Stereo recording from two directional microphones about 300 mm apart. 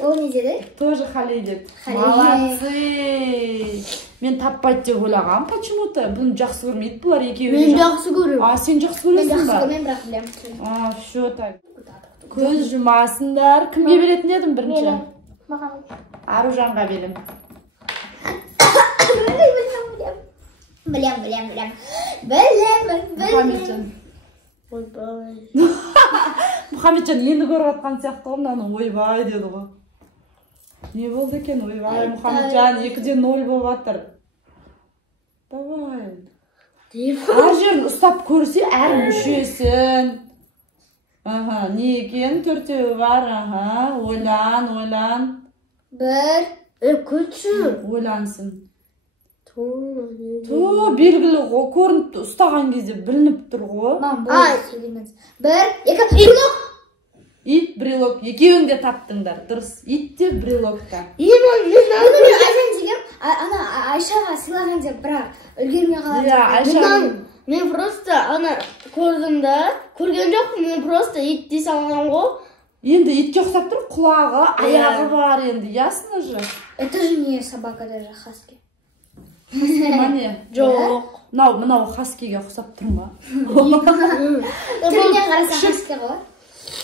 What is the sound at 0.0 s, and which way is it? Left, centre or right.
Speech, centre.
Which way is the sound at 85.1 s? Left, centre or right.
Centre.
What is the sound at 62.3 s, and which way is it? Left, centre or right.
A child's voice, centre.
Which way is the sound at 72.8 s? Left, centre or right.
Right.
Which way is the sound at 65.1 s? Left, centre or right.
Centre.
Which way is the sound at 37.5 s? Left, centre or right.
Right.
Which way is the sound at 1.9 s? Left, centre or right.
Centre.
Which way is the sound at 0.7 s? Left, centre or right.
Right.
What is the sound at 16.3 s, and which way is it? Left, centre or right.
A woman's voice, right.